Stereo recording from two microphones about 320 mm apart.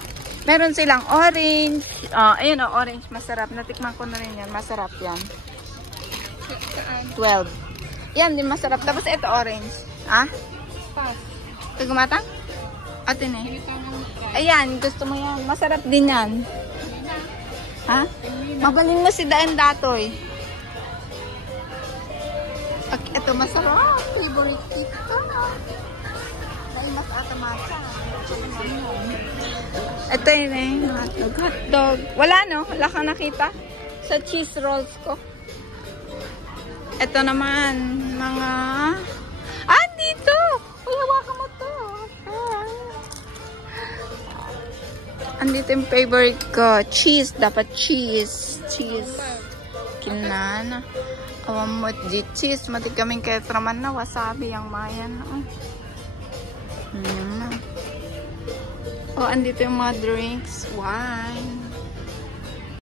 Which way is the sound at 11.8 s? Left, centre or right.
Centre.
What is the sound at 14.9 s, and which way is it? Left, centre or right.
A woman's voice, centre.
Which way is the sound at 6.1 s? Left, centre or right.
Right.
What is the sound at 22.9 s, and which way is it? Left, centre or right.
Speech, centre.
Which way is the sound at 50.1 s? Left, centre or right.
Centre.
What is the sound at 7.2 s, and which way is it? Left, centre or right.
A woman's voice, centre.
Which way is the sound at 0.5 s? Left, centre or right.
Centre.